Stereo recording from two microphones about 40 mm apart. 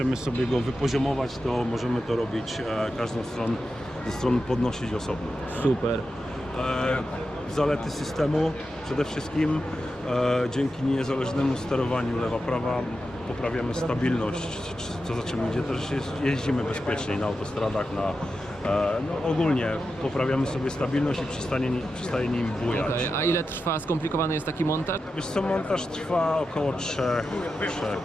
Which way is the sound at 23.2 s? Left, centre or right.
Left.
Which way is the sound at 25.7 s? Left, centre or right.
Centre.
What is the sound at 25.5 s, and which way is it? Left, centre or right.
A man's voice, left.